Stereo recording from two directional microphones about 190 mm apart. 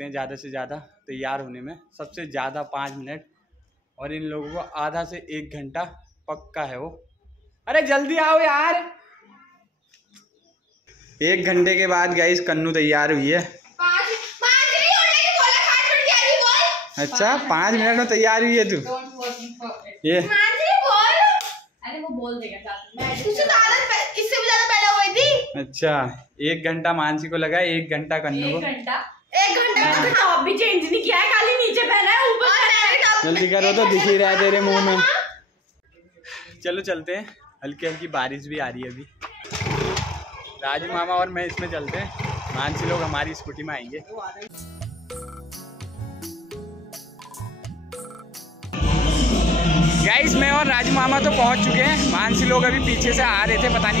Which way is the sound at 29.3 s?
55° right (ahead or behind).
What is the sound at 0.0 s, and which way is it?
A man's voice, 5° right (ahead or behind).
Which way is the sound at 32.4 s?
75° right (ahead or behind).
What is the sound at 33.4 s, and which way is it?
Speech, 25° left (ahead or behind).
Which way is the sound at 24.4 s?
5° right (ahead or behind).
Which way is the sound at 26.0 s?
Centre (ahead or behind).